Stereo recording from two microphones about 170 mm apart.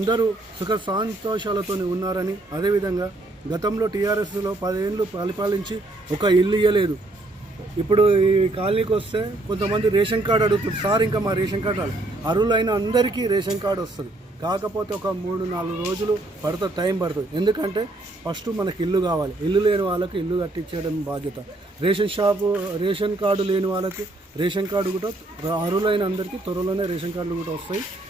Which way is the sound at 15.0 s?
20° right (ahead or behind).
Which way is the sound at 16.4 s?
25° right (ahead or behind).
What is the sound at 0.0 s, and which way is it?
Speech, 25° right (ahead or behind).